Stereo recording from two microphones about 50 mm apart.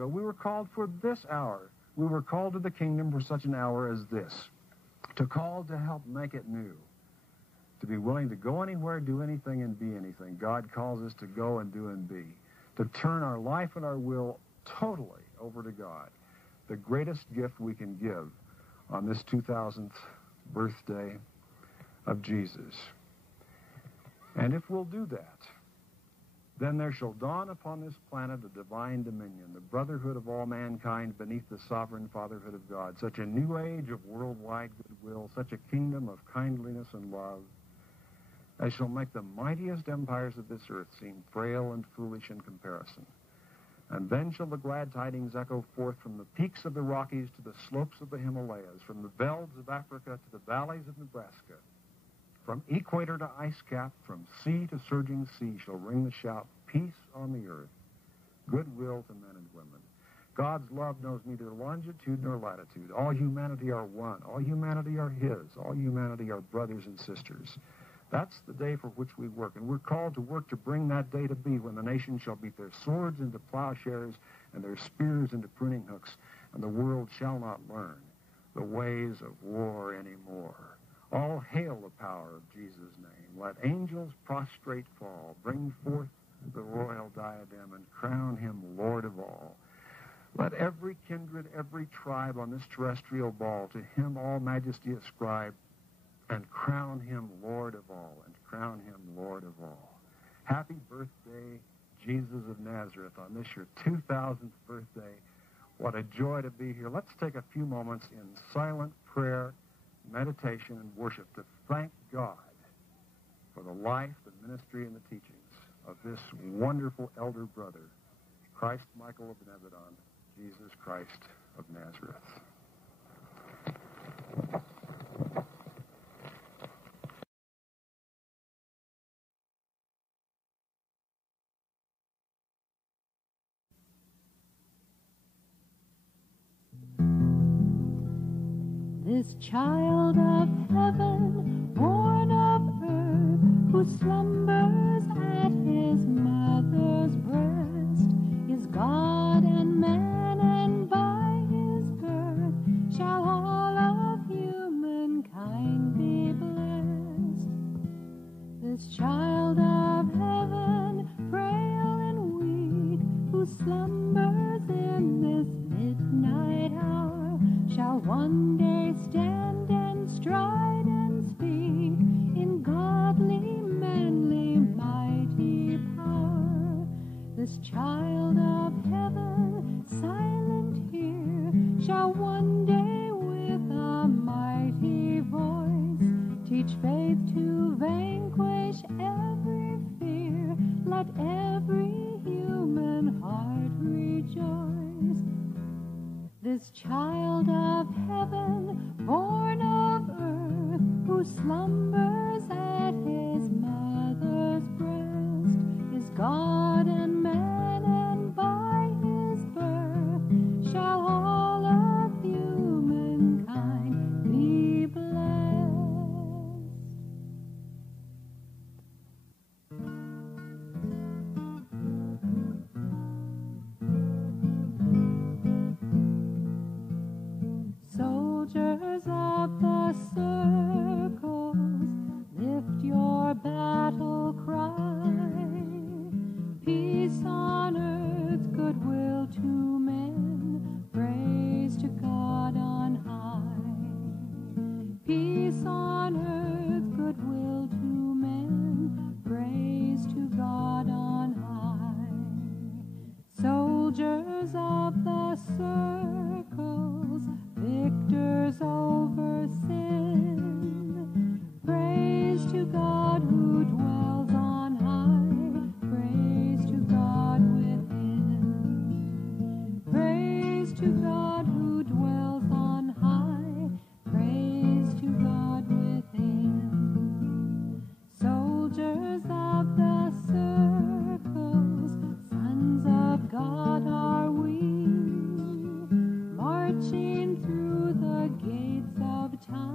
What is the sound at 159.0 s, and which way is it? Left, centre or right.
Music, left.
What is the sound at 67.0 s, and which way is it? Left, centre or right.
A man's voice, left.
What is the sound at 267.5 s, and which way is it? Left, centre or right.
Music, centre.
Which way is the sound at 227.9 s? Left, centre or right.
Centre.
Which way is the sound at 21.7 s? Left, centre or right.
Left.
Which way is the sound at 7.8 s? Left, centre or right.
Left.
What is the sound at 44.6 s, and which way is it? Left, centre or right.
A man's voice, left.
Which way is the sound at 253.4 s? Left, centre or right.
Centre.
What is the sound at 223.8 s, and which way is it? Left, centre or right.
Guitar, left.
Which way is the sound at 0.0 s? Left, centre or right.
Left.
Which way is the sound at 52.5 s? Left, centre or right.
Left.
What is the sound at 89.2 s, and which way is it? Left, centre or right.
A man's voice, left.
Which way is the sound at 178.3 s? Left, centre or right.
Left.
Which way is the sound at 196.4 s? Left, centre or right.
Left.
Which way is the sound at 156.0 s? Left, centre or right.
Left.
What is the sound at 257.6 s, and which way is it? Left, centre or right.
Music, centre.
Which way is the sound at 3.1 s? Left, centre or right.
Left.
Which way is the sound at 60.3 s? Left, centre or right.
Left.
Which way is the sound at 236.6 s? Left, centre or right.
Centre.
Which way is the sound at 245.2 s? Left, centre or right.
Left.